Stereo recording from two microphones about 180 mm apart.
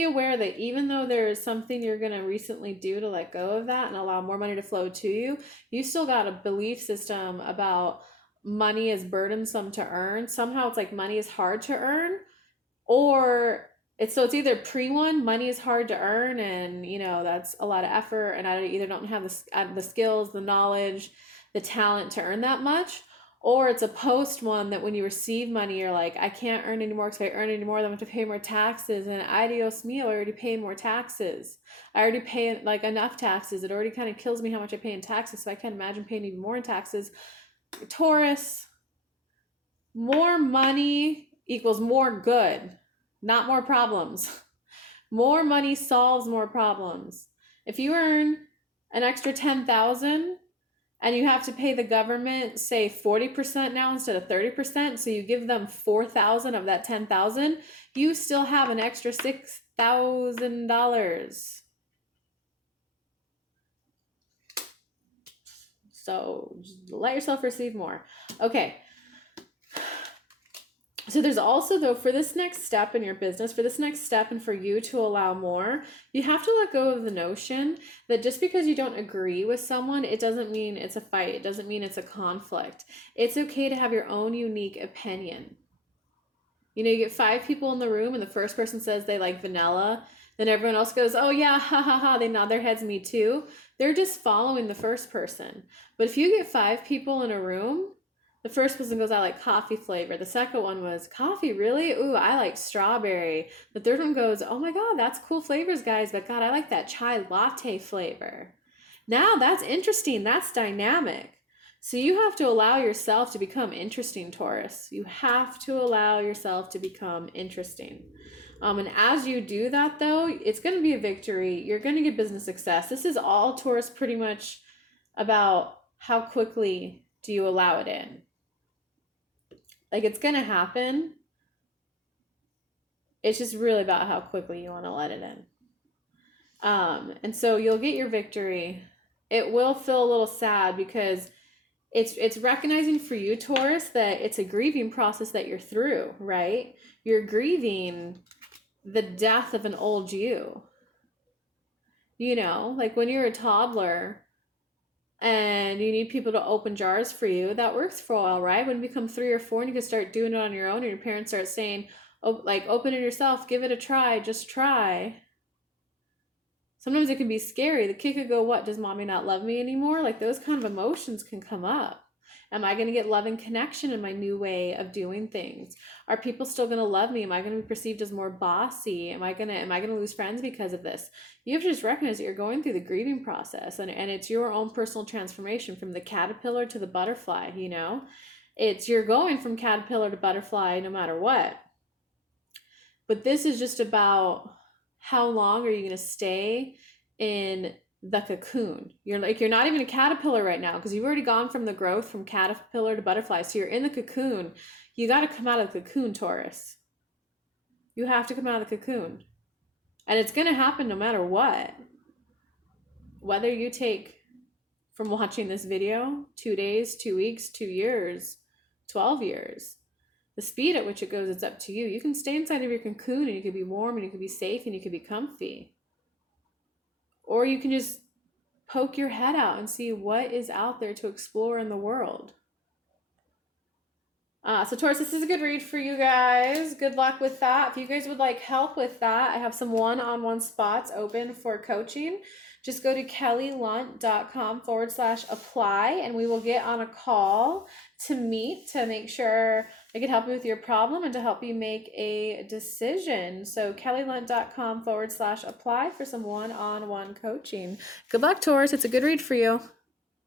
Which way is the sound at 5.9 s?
40° right (ahead or behind).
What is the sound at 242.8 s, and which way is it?
A woman's voice, 55° right (ahead or behind).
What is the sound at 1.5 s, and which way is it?
Speech, 50° right (ahead or behind).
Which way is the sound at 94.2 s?
40° right (ahead or behind).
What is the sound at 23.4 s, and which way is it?
Speech, 45° right (ahead or behind).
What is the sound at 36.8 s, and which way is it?
A woman's voice, 35° right (ahead or behind).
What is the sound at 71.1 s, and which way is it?
A woman's voice, 40° right (ahead or behind).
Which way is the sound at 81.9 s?
50° right (ahead or behind).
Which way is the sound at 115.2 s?
50° right (ahead or behind).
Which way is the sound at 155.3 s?
50° right (ahead or behind).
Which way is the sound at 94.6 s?
35° right (ahead or behind).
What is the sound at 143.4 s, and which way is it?
A woman's voice, 45° right (ahead or behind).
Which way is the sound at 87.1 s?
40° right (ahead or behind).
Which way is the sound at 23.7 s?
40° right (ahead or behind).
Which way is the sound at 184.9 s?
50° right (ahead or behind).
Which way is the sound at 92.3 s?
40° right (ahead or behind).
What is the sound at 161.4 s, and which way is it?
A woman's voice, 40° right (ahead or behind).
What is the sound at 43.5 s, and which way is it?
A woman's voice, 45° right (ahead or behind).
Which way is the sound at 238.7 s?
35° right (ahead or behind).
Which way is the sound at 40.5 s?
40° right (ahead or behind).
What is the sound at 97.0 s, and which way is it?
A woman's voice, 40° right (ahead or behind).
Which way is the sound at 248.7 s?
45° right (ahead or behind).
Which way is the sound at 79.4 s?
50° right (ahead or behind).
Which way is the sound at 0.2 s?
40° right (ahead or behind).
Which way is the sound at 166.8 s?
35° right (ahead or behind).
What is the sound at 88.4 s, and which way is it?
A woman's voice, 40° right (ahead or behind).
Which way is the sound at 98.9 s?
40° right (ahead or behind).